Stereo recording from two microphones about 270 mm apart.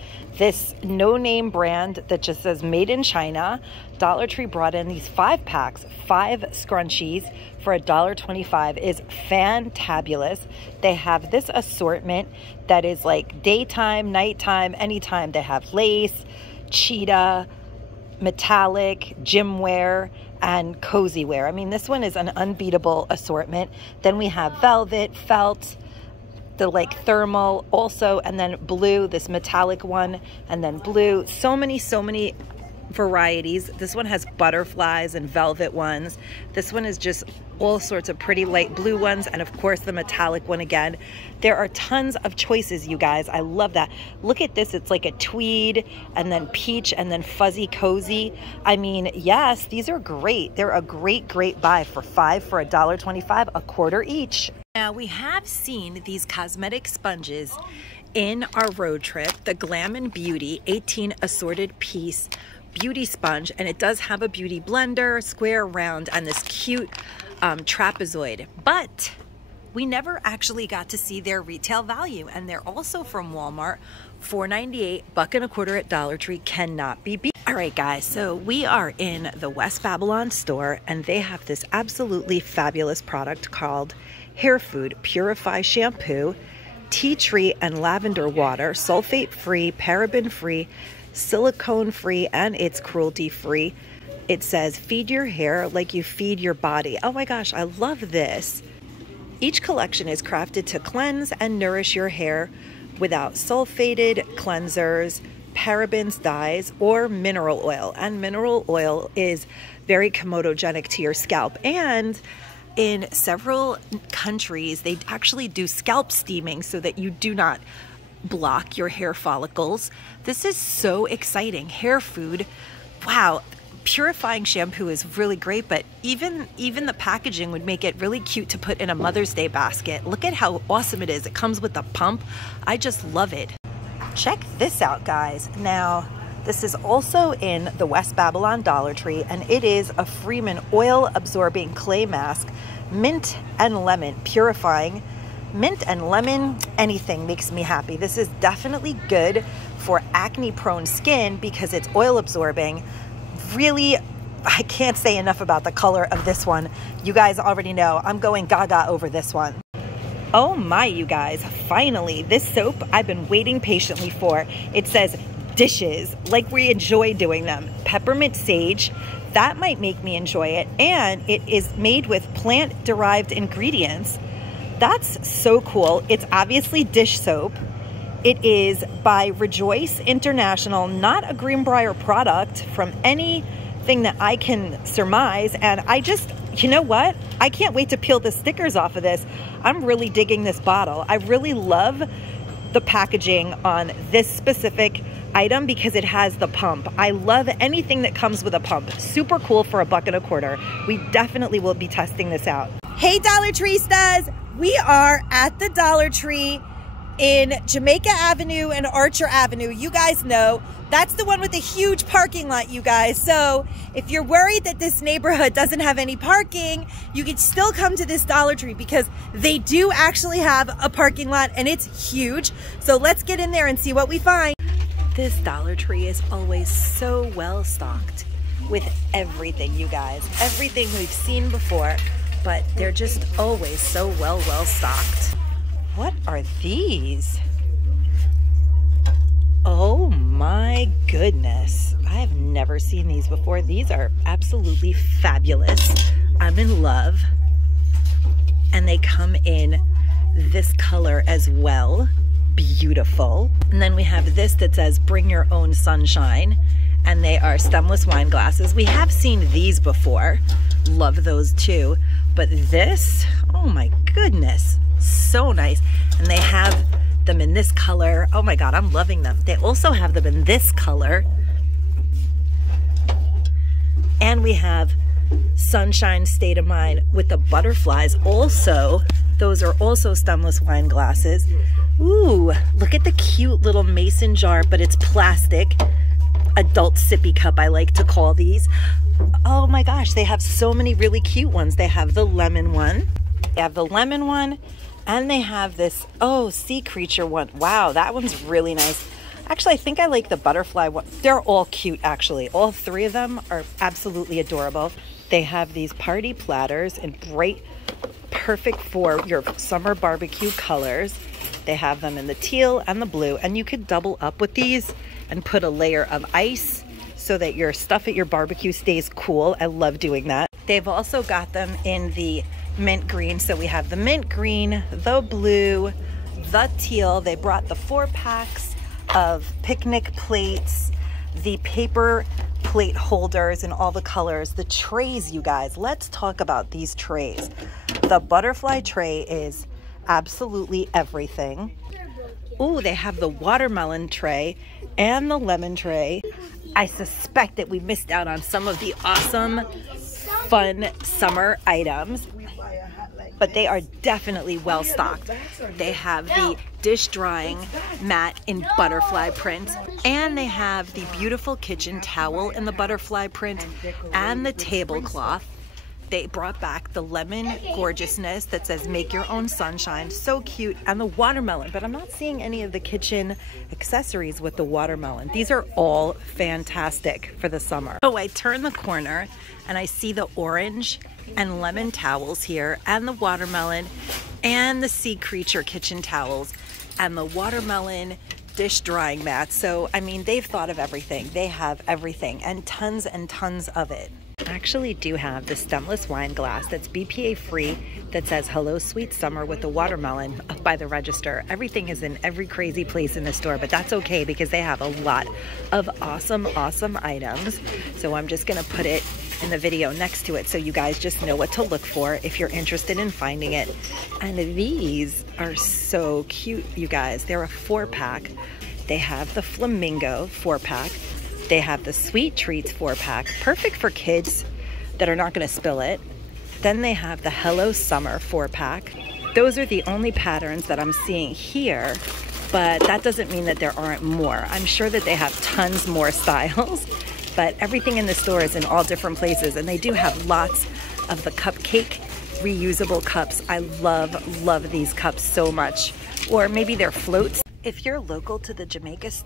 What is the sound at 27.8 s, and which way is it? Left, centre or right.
Speech, centre.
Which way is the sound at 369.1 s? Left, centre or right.
Left.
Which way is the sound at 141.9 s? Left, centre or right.
Centre.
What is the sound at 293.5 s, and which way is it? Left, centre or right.
A woman's voice, centre.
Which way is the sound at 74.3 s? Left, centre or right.
Centre.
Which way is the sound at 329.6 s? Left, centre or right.
Centre.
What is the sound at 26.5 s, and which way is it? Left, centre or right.
Speech, centre.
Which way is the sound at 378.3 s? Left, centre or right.
Centre.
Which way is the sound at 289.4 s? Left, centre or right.
Centre.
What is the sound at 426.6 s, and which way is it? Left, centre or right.
Speech, centre.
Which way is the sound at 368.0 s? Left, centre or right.
Centre.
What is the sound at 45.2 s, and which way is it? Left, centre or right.
Speech, centre.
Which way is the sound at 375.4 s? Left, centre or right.
Centre.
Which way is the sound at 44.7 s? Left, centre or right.
Left.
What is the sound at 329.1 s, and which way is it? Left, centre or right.
Speech, centre.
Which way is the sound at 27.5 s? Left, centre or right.
Centre.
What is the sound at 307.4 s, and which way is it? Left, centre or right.
Speech, centre.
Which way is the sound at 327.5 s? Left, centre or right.
Left.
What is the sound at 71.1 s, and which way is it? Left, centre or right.
Speech, centre.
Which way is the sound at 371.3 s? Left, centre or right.
Centre.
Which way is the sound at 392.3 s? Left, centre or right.
Left.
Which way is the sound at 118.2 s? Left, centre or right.
Centre.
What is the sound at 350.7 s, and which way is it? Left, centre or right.
Speech, centre.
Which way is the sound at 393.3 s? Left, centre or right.
Centre.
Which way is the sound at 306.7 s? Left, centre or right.
Centre.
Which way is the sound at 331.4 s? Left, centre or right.
Centre.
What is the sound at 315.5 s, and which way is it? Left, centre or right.
Speech, left.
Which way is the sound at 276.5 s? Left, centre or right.
Left.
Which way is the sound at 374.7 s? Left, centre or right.
Centre.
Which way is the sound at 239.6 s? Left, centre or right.
Centre.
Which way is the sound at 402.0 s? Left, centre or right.
Centre.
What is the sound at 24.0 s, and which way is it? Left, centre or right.
Speech, centre.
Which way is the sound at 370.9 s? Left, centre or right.
Left.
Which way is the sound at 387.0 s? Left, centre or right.
Left.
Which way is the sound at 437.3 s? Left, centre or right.
Centre.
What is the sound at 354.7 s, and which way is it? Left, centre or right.
A woman's voice, centre.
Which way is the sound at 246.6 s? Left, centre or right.
Centre.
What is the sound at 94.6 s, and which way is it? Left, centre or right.
Speech, centre.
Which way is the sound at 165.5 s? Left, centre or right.
Centre.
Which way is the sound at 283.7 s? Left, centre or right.
Centre.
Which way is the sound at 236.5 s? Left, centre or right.
Centre.